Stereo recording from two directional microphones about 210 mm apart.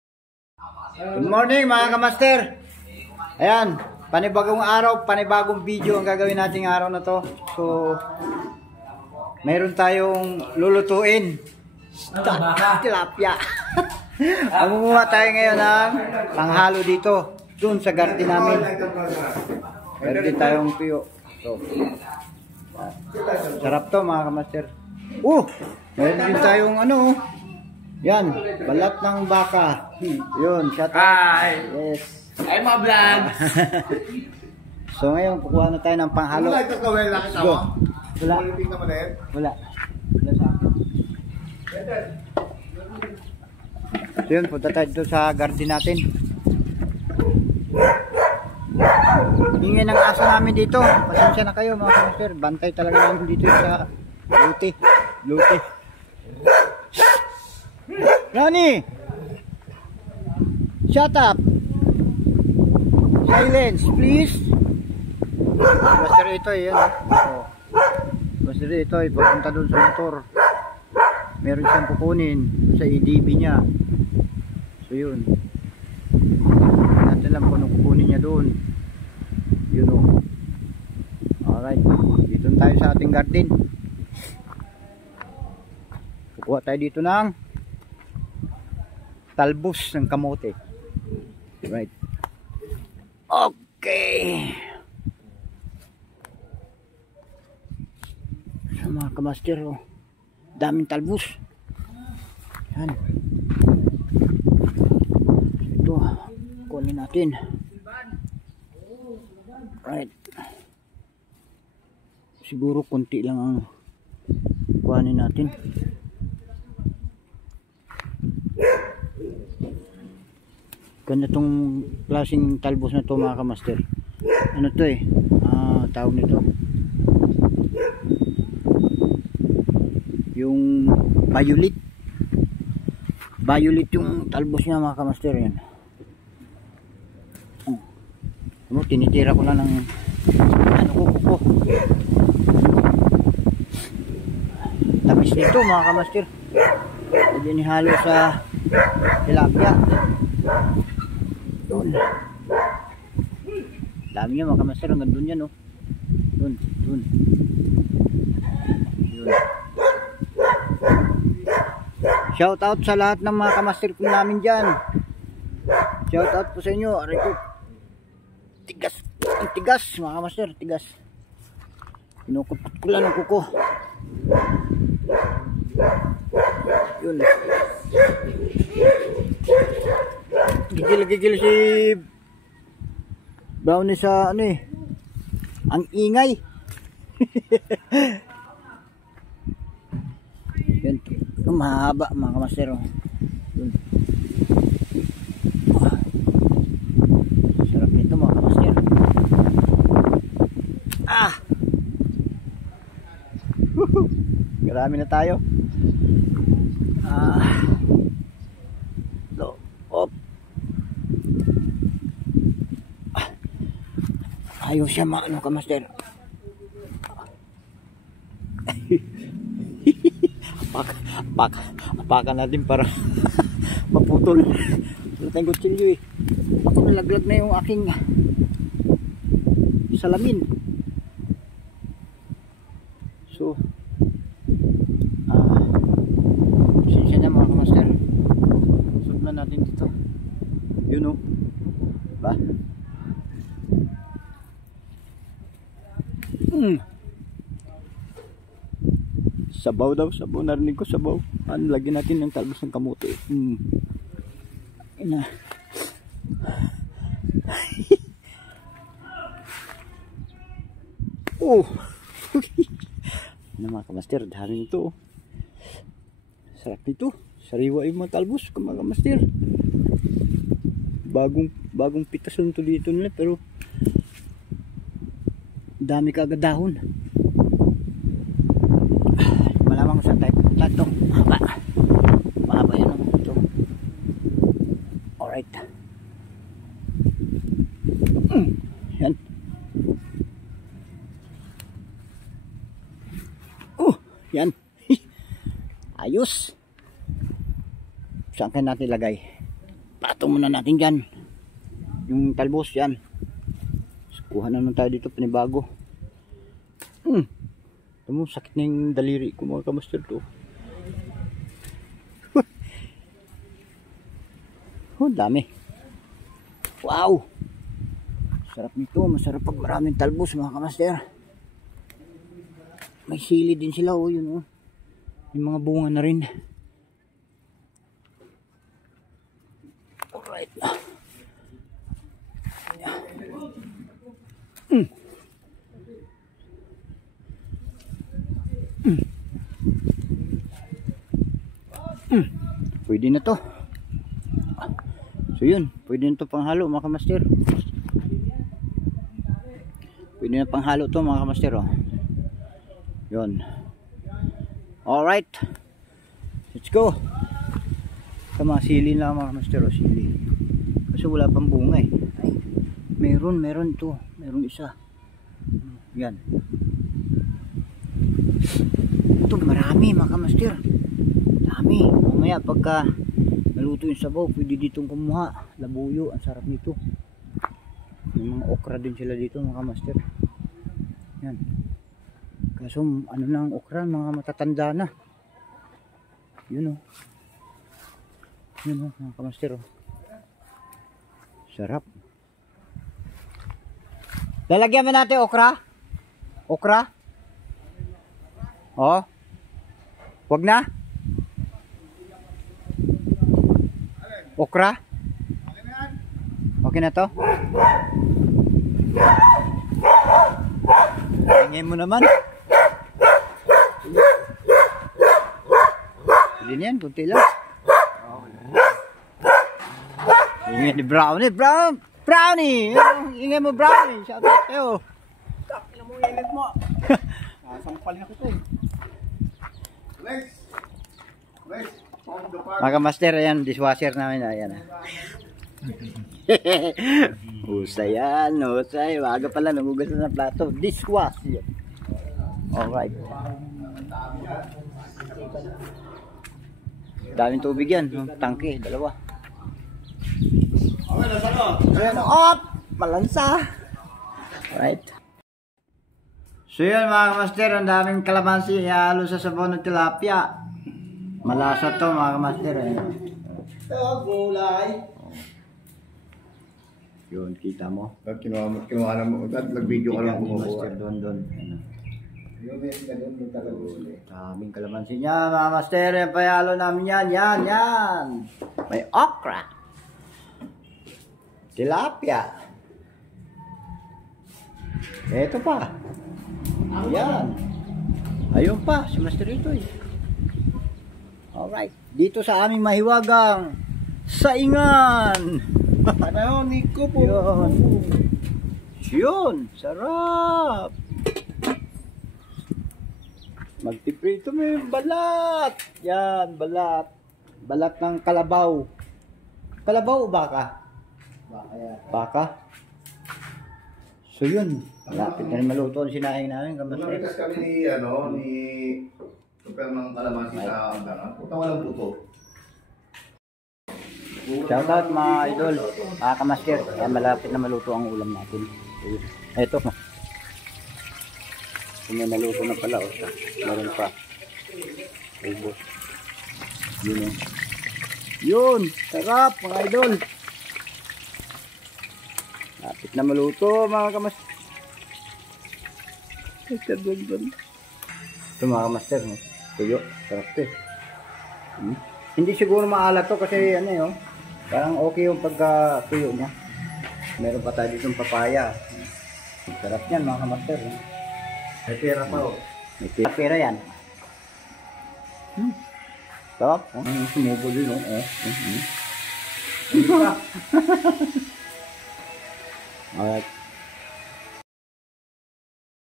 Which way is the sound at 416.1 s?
5° left (ahead or behind).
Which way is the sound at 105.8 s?
5° left (ahead or behind).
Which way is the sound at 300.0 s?
30° left (ahead or behind).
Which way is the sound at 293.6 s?
25° left (ahead or behind).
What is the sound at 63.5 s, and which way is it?
Speech, 10° right (ahead or behind).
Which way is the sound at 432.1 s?
15° left (ahead or behind).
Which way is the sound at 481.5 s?
Centre (ahead or behind).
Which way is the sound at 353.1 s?
Centre (ahead or behind).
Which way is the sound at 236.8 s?
25° left (ahead or behind).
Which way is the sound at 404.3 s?
5° left (ahead or behind).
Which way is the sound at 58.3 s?
30° right (ahead or behind).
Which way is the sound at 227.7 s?
20° left (ahead or behind).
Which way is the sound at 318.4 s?
15° left (ahead or behind).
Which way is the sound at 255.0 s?
30° left (ahead or behind).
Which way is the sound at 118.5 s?
50° right (ahead or behind).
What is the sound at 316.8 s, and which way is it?
Speech, 20° left (ahead or behind).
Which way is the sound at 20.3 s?
10° left (ahead or behind).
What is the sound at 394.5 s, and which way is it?
Speech, 25° left (ahead or behind).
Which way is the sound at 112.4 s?
25° left (ahead or behind).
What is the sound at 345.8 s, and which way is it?
Speech, centre (ahead or behind).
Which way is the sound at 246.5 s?
35° left (ahead or behind).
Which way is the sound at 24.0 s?
10° left (ahead or behind).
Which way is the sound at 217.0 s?
35° left (ahead or behind).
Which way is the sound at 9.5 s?
5° right (ahead or behind).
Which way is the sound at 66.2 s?
Centre (ahead or behind).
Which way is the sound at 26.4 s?
60° right (ahead or behind).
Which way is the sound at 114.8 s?
10° left (ahead or behind).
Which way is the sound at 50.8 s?
35° right (ahead or behind).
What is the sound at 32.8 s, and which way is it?
A woman's voice, 50° left (ahead or behind).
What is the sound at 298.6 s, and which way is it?
Speech, 5° left (ahead or behind).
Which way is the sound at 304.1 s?
25° left (ahead or behind).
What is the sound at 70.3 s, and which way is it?
Dog, 20° right (ahead or behind).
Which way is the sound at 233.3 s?
30° left (ahead or behind).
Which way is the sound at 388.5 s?
Centre (ahead or behind).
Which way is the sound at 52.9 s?
45° right (ahead or behind).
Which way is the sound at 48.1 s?
25° right (ahead or behind).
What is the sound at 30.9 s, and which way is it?
Speech, 10° left (ahead or behind).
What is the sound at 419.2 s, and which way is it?
Dog, 15° left (ahead or behind).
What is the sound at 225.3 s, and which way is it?
Speech, 25° left (ahead or behind).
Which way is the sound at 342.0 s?
45° left (ahead or behind).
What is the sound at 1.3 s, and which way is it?
A man's voice, 5° left (ahead or behind).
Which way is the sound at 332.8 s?
20° left (ahead or behind).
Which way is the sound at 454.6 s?
55° right (ahead or behind).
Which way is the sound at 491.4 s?
20° right (ahead or behind).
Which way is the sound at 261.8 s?
20° left (ahead or behind).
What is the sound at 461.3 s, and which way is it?
Speech, 10° left (ahead or behind).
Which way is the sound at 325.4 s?
35° left (ahead or behind).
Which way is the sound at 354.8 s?
Centre (ahead or behind).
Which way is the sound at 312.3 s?
10° left (ahead or behind).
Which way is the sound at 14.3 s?
10° right (ahead or behind).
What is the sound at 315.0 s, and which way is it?
Speech, 20° left (ahead or behind).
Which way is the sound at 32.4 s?
30° left (ahead or behind).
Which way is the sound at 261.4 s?
Centre (ahead or behind).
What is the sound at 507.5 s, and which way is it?
A man's voice, 25° right (ahead or behind).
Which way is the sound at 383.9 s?
5° left (ahead or behind).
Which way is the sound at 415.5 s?
15° left (ahead or behind).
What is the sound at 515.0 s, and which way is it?
Speech, 5° right (ahead or behind).